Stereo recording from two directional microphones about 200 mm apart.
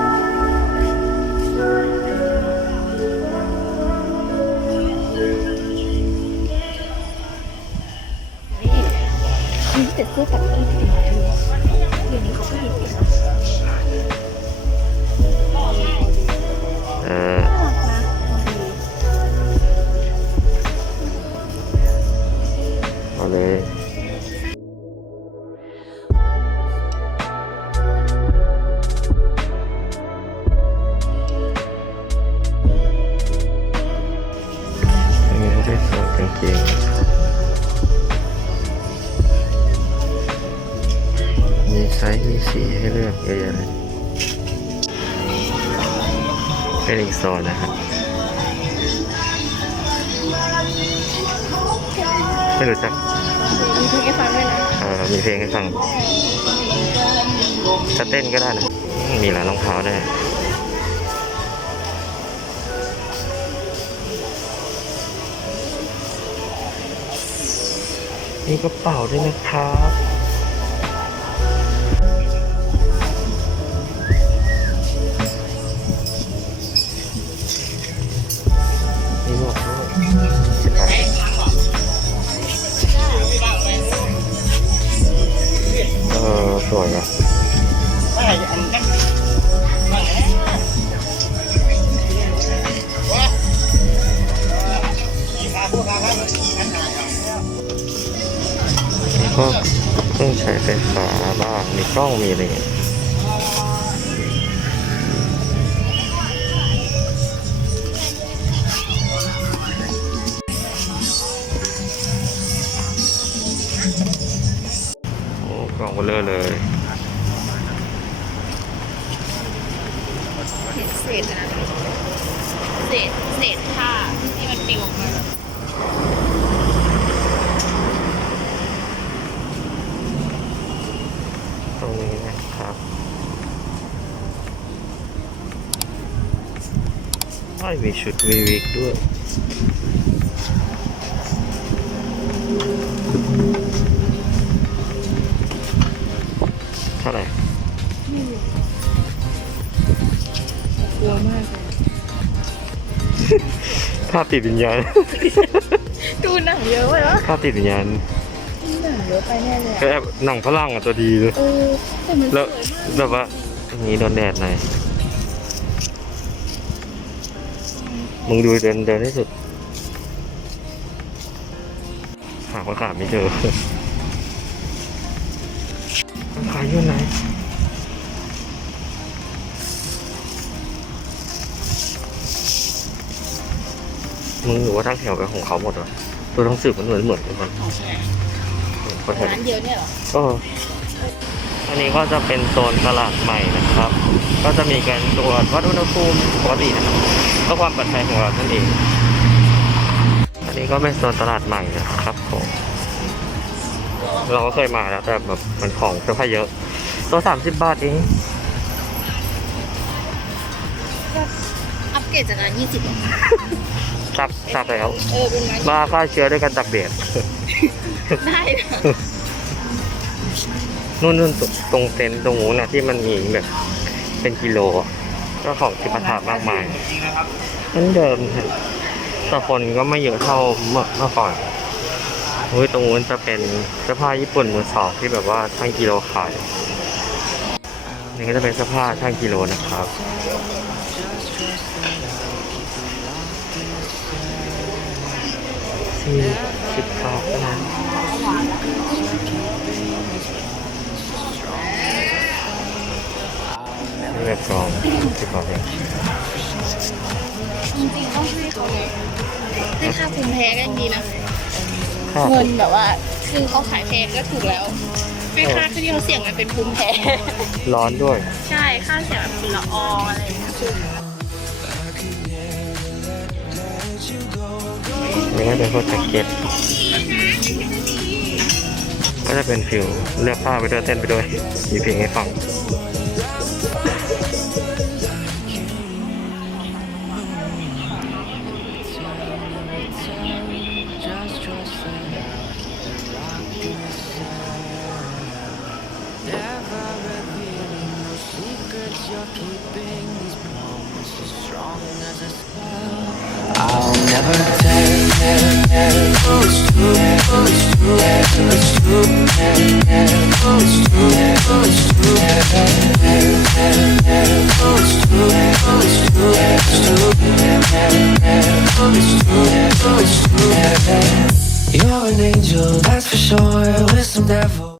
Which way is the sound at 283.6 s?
Centre (ahead or behind).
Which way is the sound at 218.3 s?
60° right (ahead or behind).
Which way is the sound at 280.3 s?
Centre (ahead or behind).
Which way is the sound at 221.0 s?
10° right (ahead or behind).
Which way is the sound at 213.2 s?
5° right (ahead or behind).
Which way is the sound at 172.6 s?
Centre (ahead or behind).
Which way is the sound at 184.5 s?
Centre (ahead or behind).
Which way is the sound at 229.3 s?
Centre (ahead or behind).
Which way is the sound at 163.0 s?
Centre (ahead or behind).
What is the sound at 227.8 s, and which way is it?
Speech, 5° left (ahead or behind).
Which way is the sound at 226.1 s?
Centre (ahead or behind).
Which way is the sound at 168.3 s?
Centre (ahead or behind).